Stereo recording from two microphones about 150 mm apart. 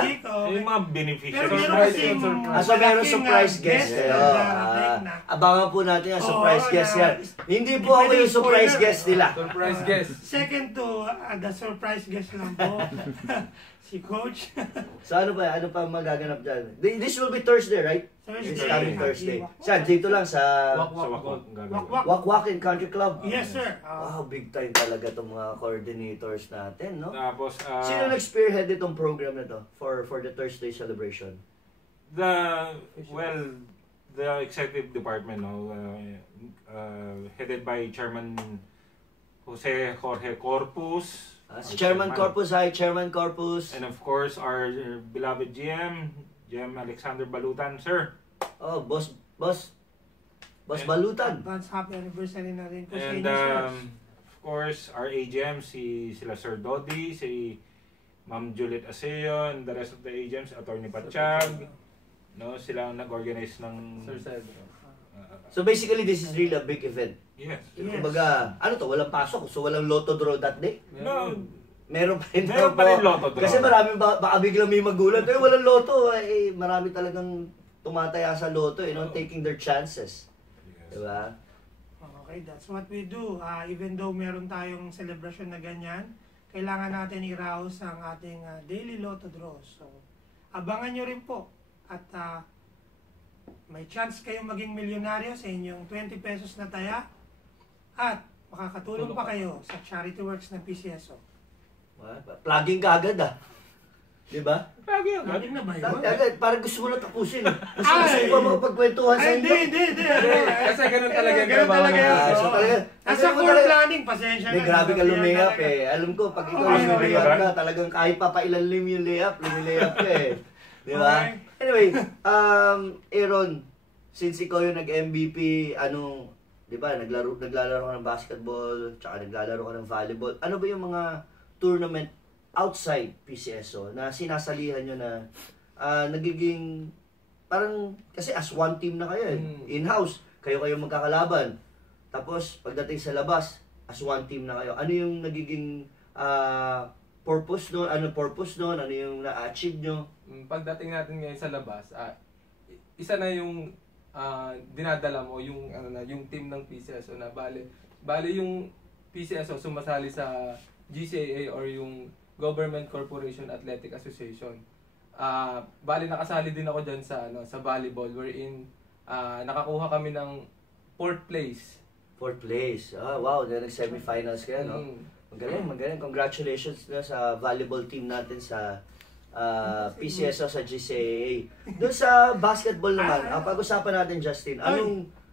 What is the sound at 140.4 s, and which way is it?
Speech, 15° left (ahead or behind).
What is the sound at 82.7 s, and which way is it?
Speech, 5° right (ahead or behind).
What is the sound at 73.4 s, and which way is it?
A man's voice, 15° left (ahead or behind).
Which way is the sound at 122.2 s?
20° left (ahead or behind).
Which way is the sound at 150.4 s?
15° right (ahead or behind).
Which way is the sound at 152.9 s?
15° right (ahead or behind).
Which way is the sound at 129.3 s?
15° left (ahead or behind).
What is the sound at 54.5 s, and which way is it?
Speech, 5° left (ahead or behind).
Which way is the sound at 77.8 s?
15° left (ahead or behind).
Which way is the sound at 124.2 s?
5° left (ahead or behind).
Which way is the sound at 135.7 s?
15° left (ahead or behind).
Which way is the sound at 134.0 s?
15° left (ahead or behind).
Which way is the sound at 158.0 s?
15° right (ahead or behind).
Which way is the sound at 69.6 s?
20° left (ahead or behind).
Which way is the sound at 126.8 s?
20° left (ahead or behind).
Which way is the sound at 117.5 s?
15° left (ahead or behind).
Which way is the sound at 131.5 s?
15° left (ahead or behind).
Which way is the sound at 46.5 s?
5° left (ahead or behind).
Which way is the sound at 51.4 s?
5° right (ahead or behind).